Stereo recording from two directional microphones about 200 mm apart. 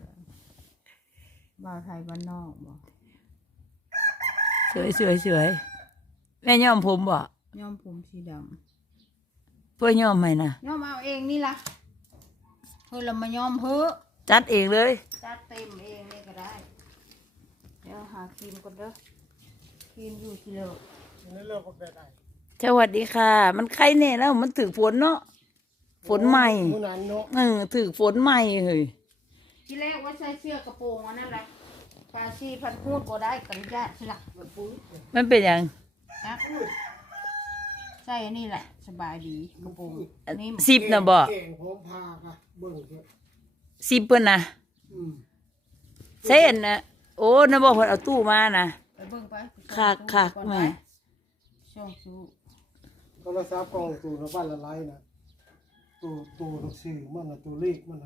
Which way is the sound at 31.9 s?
30° left (ahead or behind).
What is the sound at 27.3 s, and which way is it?
Speech, 15° left (ahead or behind).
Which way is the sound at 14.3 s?
20° left (ahead or behind).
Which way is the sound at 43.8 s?
Centre (ahead or behind).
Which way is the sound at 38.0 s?
5° left (ahead or behind).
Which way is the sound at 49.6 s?
25° left (ahead or behind).